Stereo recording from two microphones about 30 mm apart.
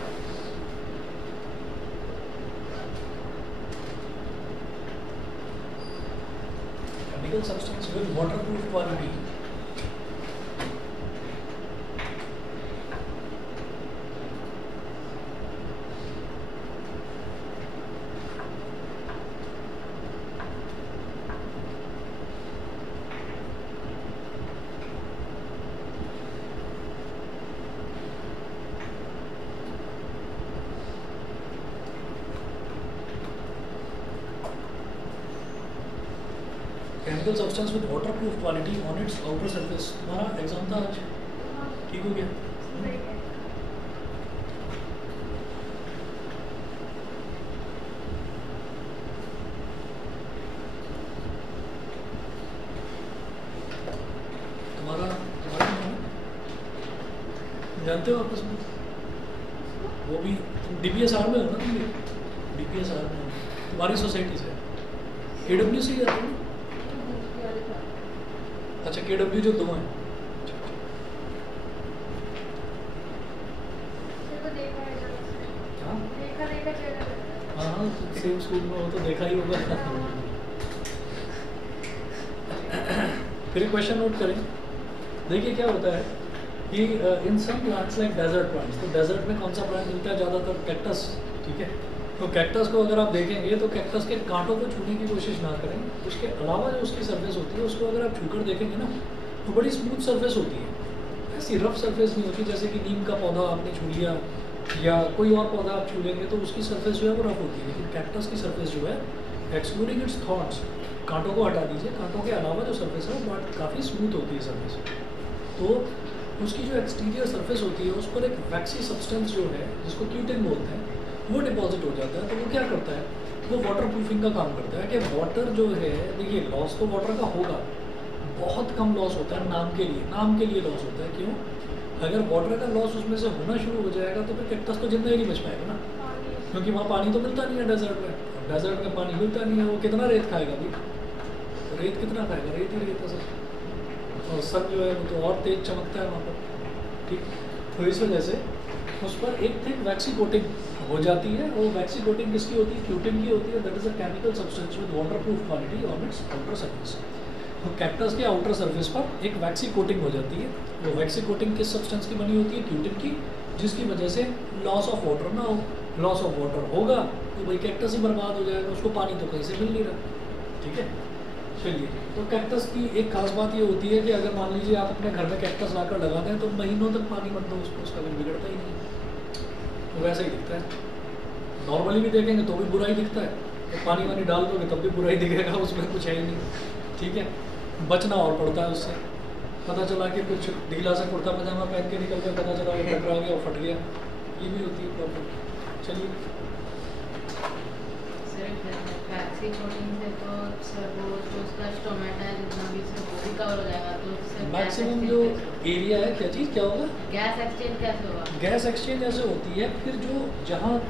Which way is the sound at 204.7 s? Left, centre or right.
Centre.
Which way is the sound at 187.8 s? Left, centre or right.
Centre.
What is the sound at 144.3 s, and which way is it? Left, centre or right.
Speech, centre.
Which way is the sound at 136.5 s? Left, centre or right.
Centre.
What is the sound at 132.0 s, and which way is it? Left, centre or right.
A man's voice, centre.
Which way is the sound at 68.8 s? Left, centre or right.
Centre.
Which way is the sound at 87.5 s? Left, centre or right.
Centre.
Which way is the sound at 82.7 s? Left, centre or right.
Centre.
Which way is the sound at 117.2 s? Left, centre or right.
Centre.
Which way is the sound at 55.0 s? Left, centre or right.
Left.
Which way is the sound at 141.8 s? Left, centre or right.
Centre.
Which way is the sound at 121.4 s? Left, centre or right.
Centre.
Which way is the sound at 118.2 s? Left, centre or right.
Centre.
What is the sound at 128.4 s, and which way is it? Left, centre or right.
A man's voice, centre.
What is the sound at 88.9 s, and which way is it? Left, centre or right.
A man's voice, centre.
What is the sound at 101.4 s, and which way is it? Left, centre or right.
Speech, centre.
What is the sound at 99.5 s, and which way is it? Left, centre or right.
Speech, centre.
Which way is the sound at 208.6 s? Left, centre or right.
Centre.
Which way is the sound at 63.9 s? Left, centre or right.
Centre.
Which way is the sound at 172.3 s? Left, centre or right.
Centre.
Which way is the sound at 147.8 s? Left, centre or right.
Centre.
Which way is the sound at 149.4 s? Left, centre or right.
Centre.